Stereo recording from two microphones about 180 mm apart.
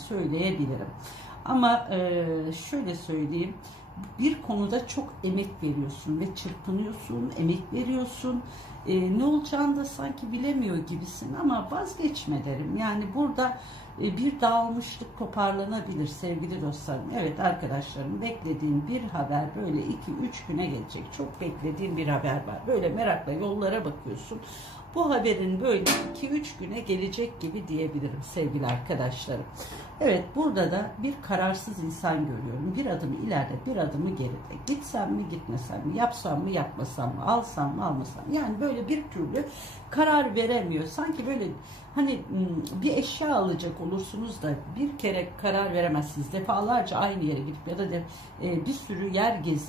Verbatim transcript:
söyleyebilirim. Ama şöyle söyleyeyim, bir konuda çok emek veriyorsun ve çırpınıyorsun, emek veriyorsun. E, ne olacağını da sanki bilemiyor gibisin ama vazgeçme derim. Yani burada e, bir dağılmışlık toparlanabilir sevgili dostlarım. Evet arkadaşlarım, beklediğim bir haber böyle iki üç güne gelecek. Çok beklediğim bir haber var. Böyle merakla yollara bakıyorsun. Bu haberin böyle iki üç güne gelecek gibi diyebilirim sevgili arkadaşlarım. Evet, burada da bir kararsız insan görüyorum. Bir adımı ileride, bir adımı geride. Gitsem mi, gitmesem mi, yapsam mı, yapmasam mı, alsam mı, almasam mı? Yani böyle bir türlü karar veremiyor. Sanki böyle hani bir eşya alacak olursunuz da bir kere karar veremezsiniz. Defalarca aynı yere gidip ya da de, bir sürü yer gezip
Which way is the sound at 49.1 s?
25° right (ahead or behind).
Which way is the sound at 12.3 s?
20° right (ahead or behind).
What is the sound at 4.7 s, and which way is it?
Speech, 25° right (ahead or behind).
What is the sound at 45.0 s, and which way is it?
A woman's voice, 35° right (ahead or behind).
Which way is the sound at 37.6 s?
20° right (ahead or behind).